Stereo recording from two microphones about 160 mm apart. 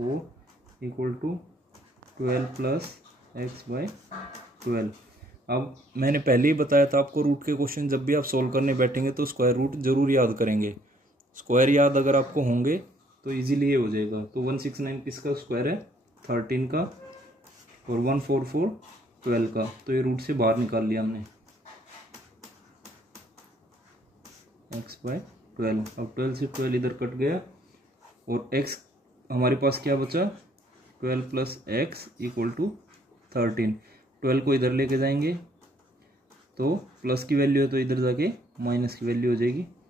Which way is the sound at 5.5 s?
70° right (ahead or behind).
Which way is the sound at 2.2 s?
75° right (ahead or behind).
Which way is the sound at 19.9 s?
75° right (ahead or behind).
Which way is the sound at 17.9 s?
70° right (ahead or behind).